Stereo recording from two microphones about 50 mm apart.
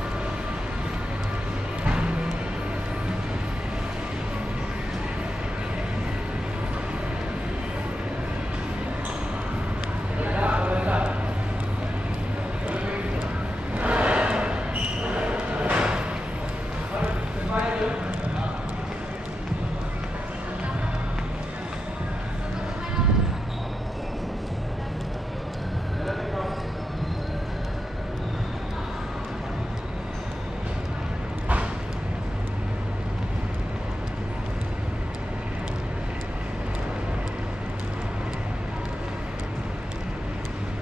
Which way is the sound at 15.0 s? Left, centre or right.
Right.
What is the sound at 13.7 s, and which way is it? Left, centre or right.
Vehicle, right.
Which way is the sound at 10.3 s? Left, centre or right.
Right.